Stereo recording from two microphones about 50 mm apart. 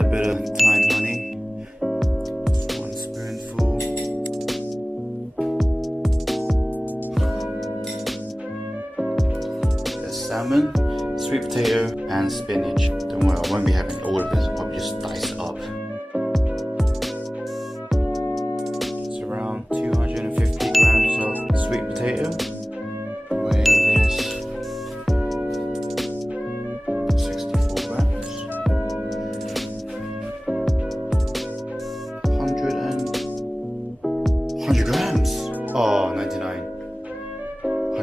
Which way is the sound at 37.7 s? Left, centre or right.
Centre.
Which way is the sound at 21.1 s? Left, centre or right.
Right.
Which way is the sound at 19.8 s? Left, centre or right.
Centre.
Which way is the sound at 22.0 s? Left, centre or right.
Centre.